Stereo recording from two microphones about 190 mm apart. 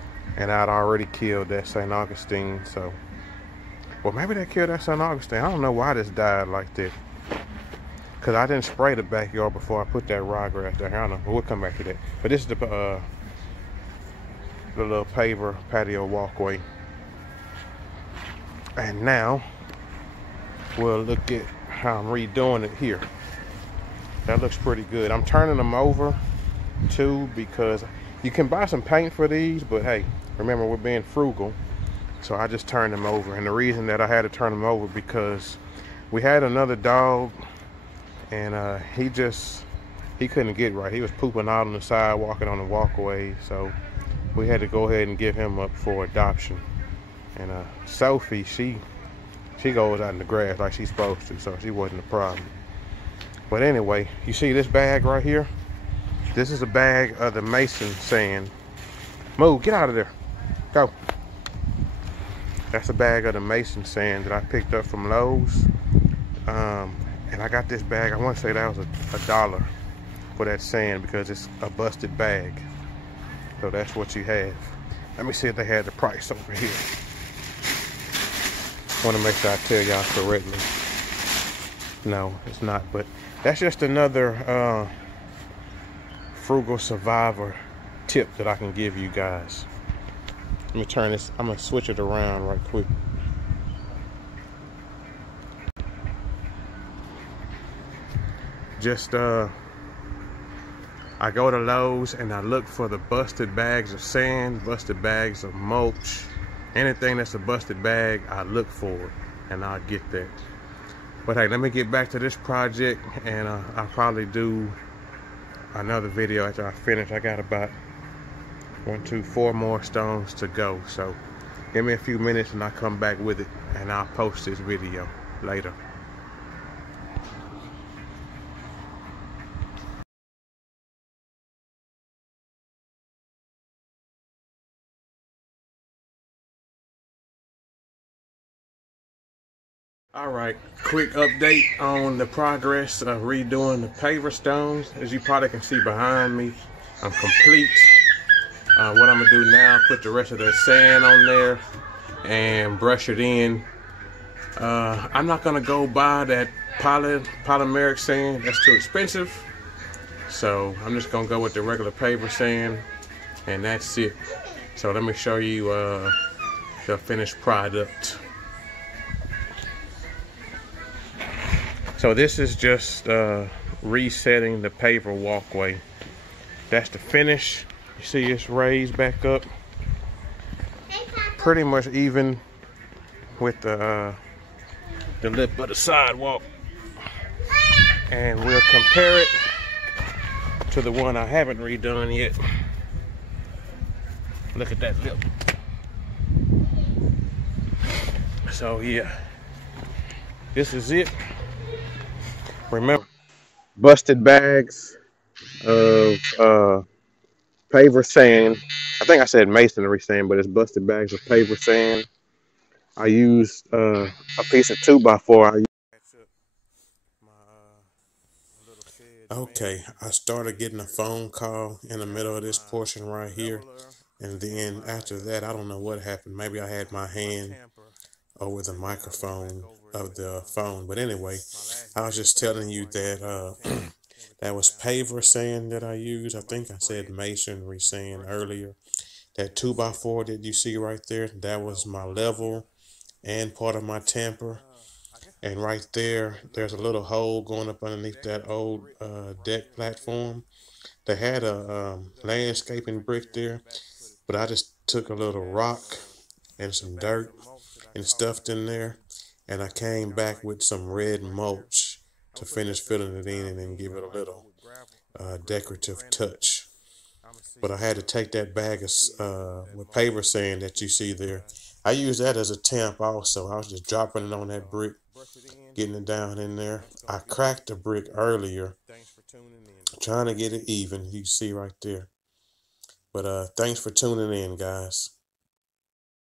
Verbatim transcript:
And I'd already killed that Saint Augustine, so. Well, maybe they killed that Saint Augustine. I don't know why this died like that. Because I didn't spray the backyard before I put that ryegrass there. I don't know. We'll come back to that. But this is the, uh, the little paver patio walkway. And now, we'll look at how I'm redoing it here. That looks pretty good. I'm turning them over too, because you can buy some paint for these, but hey, remember we're being frugal. So I just turned them over. And the reason that I had to turn them over, because we had another dog, and uh, he just, he couldn't get right. He was pooping out on the side, walking on the walkway. So we had to go ahead and give him up for adoption. And uh, Sophie, she, she goes out in the grass like she's supposed to, so she wasn't a problem. But anyway, you see this bag right here? This is a bag of the mason sand. Move, get out of there. Go. That's a bag of the mason sand that I picked up from Lowe's. Um, and I got this bag, I want to say that was a, a dollar for that sand, because it's a busted bag. So that's what you have. Let me see if they had the price over here. I want to make sure I tell y'all correctly. No, it's not, but that's just another uh, frugal survivor tip that I can give you guys. Let me turn this, I'm gonna switch it around right quick. Just, uh, I go to Lowe's and I look for the busted bags of sand, busted bags of mulch. Anything that's a busted bag, I look for it, and I'll get that. But hey, let me get back to this project, and uh, I'll probably do another video after I finish. I got about one, two, four more stones to go. So give me a few minutes and I'll come back with it, and I'll post this video later. All right, quick update on the progress of redoing the paver stones. As you probably can see behind me, I'm complete. Uh, what I'm gonna do now, put the rest of the sand on there and brush it in. Uh, I'm not gonna go buy that poly polymeric sand, that's too expensive. So I'm just gonna go with the regular paver sand, and that's it. So let me show you uh, the finished product. So this is just uh, resetting the paver walkway. That's the finish. You see it's raised back up. Pretty much even with the, uh, the lip of the sidewalk. And we'll compare it to the one I haven't redone yet. Look at that lip. So yeah, this is it. Remember, busted bags of uh, paver sand. I think I said masonry sand, but it's busted bags of paver sand. I used uh, a piece of two by four. I used my, uh, little shed. Okay, I started getting a phone call in the middle of this portion right here. And then after that, I don't know what happened. Maybe I had my hand over the microphone of the phone. But anyway, I was just telling you that uh, that was paver sand that I used. I think I said masonry sand earlier. That two by four that you see right there, that was my level and part of my tamper. And right there, there's a little hole going up underneath that old uh, deck platform. They had a um, landscaping brick there, but I just took a little rock and some dirt and stuffed in there, and I came back with some red mulch to finish filling it in and then give it a little uh, decorative touch. But I had to take that bag of uh, with paver sand that you see there. I use that as a tamp also. I was just dropping it on that brick, getting it down in there. I cracked the brick earlier, trying to get it even. You see right there. But uh, thanks for tuning in, guys.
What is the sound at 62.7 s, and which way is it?
Speech, centre (ahead or behind).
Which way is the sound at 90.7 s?
40° right (ahead or behind).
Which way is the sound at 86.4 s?
5° left (ahead or behind).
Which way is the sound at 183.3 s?
5° left (ahead or behind).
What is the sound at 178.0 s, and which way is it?
Speech, 5° right (ahead or behind).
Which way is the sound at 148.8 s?
Centre (ahead or behind).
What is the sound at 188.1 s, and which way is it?
Speech, 15° left (ahead or behind).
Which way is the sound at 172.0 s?
5° left (ahead or behind).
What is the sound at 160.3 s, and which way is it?
Speech, centre (ahead or behind).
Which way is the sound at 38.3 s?
5° left (ahead or behind).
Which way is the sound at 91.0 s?
25° right (ahead or behind).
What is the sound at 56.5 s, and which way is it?
Speech, 5° left (ahead or behind).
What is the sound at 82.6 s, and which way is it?
Speech, centre (ahead or behind).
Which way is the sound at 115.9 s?
15° left (ahead or behind).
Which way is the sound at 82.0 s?
20° left (ahead or behind).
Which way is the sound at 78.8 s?
15° left (ahead or behind).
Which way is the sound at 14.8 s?
Centre (ahead or behind).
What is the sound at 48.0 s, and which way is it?
Speech, 10° left (ahead or behind).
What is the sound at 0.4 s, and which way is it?
Speech, 10° left (ahead or behind).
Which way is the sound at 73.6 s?
Centre (ahead or behind).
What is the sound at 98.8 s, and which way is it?
Speech, 25° left (ahead or behind).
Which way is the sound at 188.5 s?
Centre (ahead or behind).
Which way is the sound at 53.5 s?
5° left (ahead or behind).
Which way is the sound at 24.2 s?
Centre (ahead or behind).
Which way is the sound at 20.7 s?
Centre (ahead or behind).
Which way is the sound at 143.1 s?
5° right (ahead or behind).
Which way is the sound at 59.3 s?
10° right (ahead or behind).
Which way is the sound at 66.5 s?
Centre (ahead or behind).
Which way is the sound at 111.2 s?
10° left (ahead or behind).